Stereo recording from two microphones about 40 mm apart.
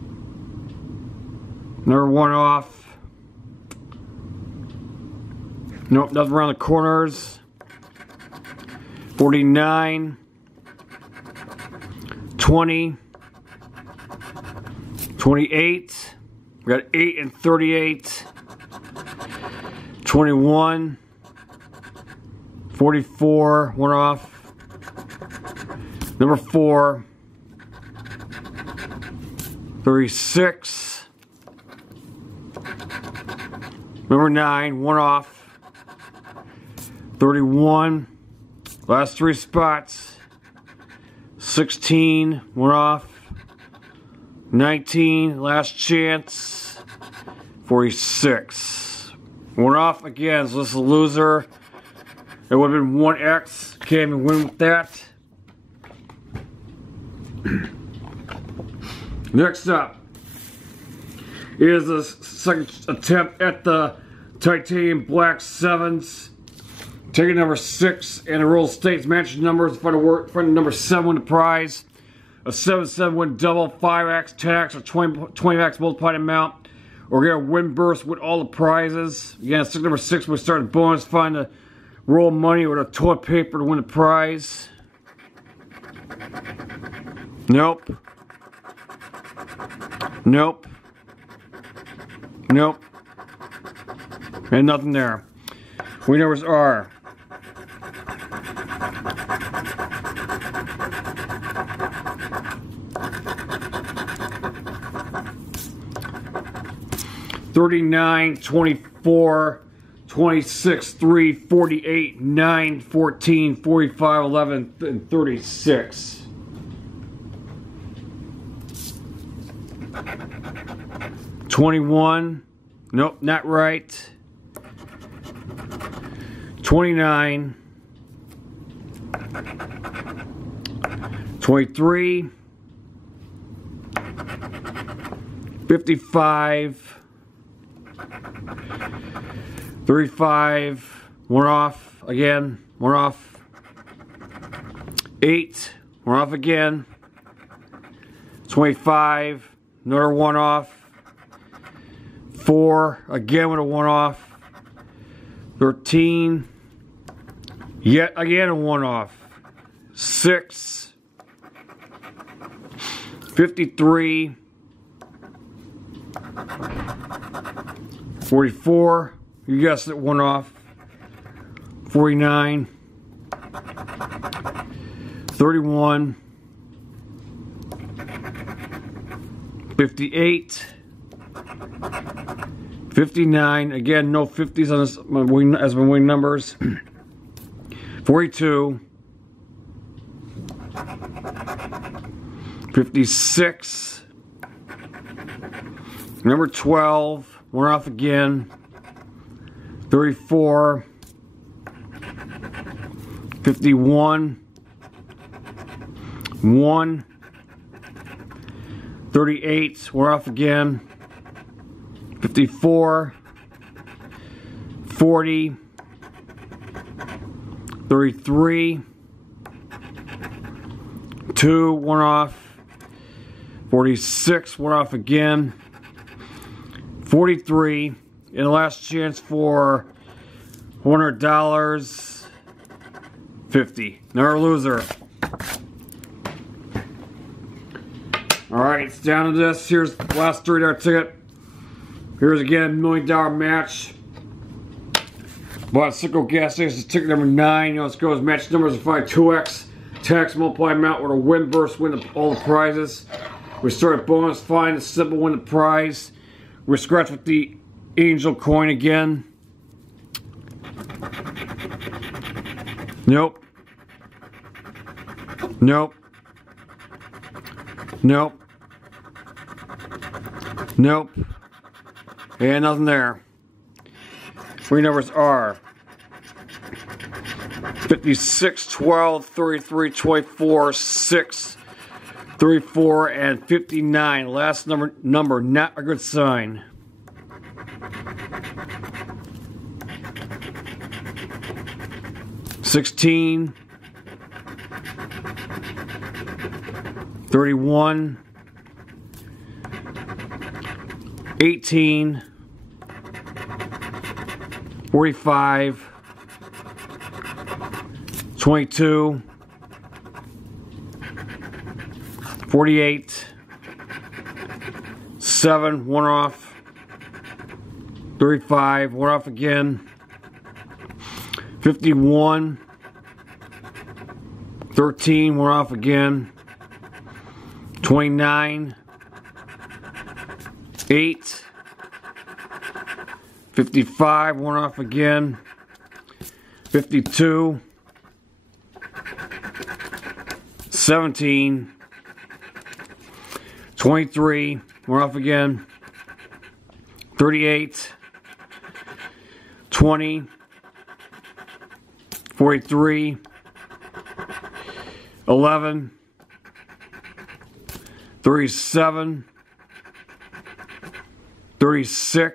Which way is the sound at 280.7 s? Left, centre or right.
Left.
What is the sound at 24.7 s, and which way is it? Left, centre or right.
Scratch, centre.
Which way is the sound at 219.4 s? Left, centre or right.
Centre.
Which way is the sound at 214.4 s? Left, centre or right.
Centre.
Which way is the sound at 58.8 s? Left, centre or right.
Centre.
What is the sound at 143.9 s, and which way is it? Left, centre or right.
Scratch, centre.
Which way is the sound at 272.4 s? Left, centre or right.
Left.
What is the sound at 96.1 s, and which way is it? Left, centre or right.
Speech, centre.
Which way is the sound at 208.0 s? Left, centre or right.
Centre.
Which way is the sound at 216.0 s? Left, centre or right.
Centre.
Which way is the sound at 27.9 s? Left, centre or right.
Centre.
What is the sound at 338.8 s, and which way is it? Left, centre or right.
Scratch, centre.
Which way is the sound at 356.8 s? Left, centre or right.
Centre.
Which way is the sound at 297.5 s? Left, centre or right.
Centre.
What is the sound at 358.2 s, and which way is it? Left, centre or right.
Speech, centre.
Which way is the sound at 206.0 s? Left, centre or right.
Centre.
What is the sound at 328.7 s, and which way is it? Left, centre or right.
Scratch, centre.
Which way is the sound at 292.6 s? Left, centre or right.
Left.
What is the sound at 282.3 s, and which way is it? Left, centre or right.
Speech, centre.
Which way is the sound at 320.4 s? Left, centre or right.
Centre.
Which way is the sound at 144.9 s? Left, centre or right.
Left.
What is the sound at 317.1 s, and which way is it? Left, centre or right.
Writing, centre.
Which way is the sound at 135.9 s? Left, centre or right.
Left.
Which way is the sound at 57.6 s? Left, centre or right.
Left.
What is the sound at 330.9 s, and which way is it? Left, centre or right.
Speech, centre.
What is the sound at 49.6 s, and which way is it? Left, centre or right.
Speech, centre.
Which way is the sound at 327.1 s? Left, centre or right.
Centre.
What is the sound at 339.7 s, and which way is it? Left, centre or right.
Scratch, centre.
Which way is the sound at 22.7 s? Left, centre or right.
Centre.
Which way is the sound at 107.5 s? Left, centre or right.
Centre.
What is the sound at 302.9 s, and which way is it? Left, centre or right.
Scratch, centre.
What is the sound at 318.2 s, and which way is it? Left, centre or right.
Speech, centre.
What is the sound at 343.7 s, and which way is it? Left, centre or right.
Speech, centre.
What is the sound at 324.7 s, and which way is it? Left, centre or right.
Speech, centre.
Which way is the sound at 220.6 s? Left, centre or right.
Centre.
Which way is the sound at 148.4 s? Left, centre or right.
Centre.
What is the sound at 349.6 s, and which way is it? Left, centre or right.
Speech, centre.